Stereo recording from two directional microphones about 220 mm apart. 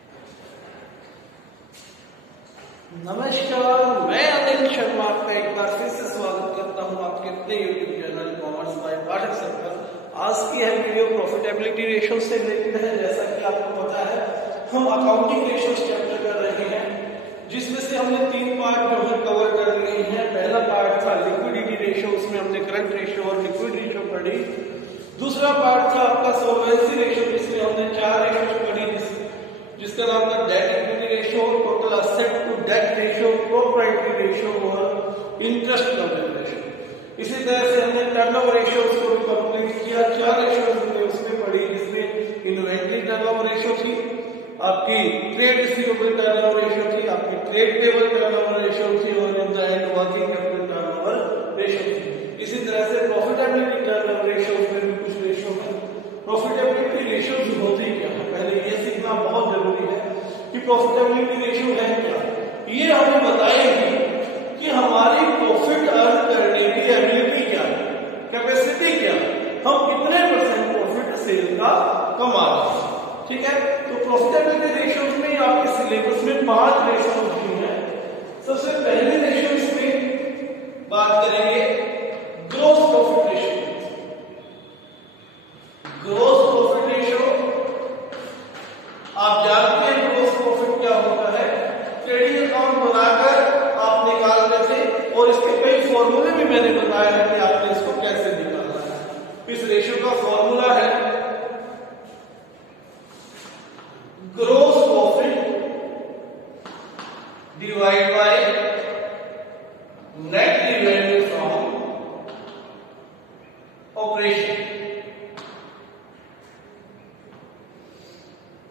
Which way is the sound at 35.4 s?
15° right (ahead or behind).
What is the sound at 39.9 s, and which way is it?
A man's voice, centre (ahead or behind).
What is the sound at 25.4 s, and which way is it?
Chant, 20° right (ahead or behind).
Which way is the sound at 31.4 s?
15° right (ahead or behind).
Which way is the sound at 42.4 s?
15° right (ahead or behind).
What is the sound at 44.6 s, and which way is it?
A man's voice, 15° right (ahead or behind).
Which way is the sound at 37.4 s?
15° right (ahead or behind).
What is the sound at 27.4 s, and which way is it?
A man's voice, 30° right (ahead or behind).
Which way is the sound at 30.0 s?
Centre (ahead or behind).